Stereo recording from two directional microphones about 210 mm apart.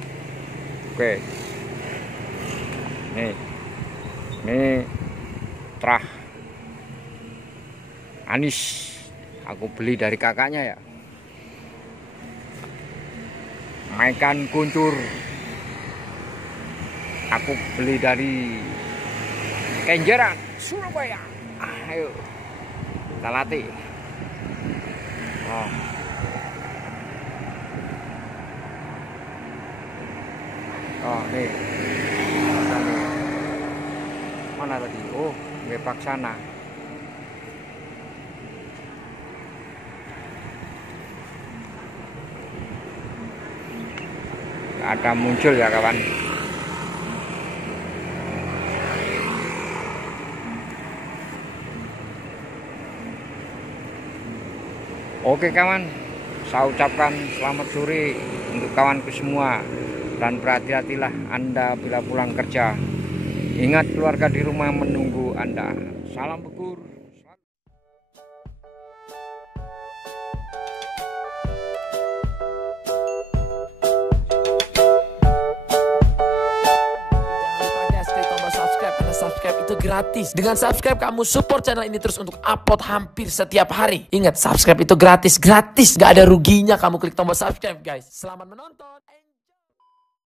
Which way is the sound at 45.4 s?
Centre (ahead or behind).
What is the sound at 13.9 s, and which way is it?
Speech, 10° left (ahead or behind).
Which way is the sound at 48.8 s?
40° right (ahead or behind).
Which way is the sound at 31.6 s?
45° right (ahead or behind).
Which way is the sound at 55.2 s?
Centre (ahead or behind).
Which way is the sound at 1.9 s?
35° right (ahead or behind).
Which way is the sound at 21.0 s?
Centre (ahead or behind).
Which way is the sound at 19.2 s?
40° right (ahead or behind).